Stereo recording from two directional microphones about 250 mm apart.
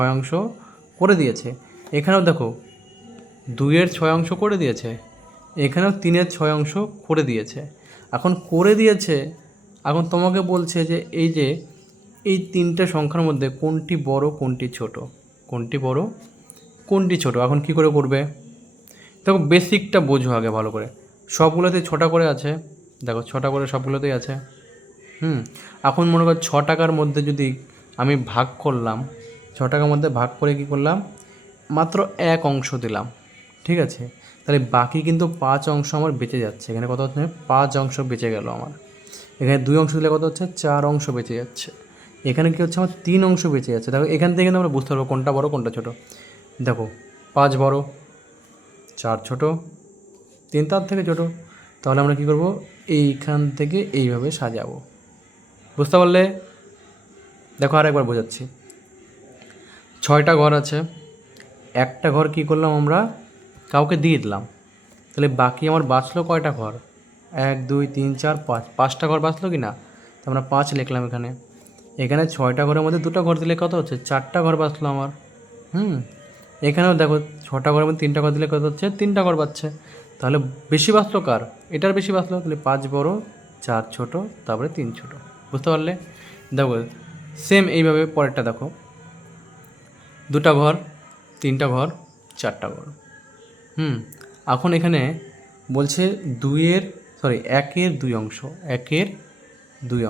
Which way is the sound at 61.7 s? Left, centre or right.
Centre.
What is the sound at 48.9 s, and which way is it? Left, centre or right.
Speech, centre.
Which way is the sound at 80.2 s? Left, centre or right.
Centre.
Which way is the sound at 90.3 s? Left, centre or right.
Centre.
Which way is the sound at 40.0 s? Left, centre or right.
Centre.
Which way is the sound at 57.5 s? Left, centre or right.
Centre.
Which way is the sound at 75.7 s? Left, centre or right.
Centre.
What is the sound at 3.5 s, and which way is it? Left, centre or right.
A man's voice, centre.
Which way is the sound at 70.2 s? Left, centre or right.
Centre.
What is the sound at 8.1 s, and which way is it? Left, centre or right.
A man's voice, centre.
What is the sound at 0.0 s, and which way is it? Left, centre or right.
A man's voice, centre.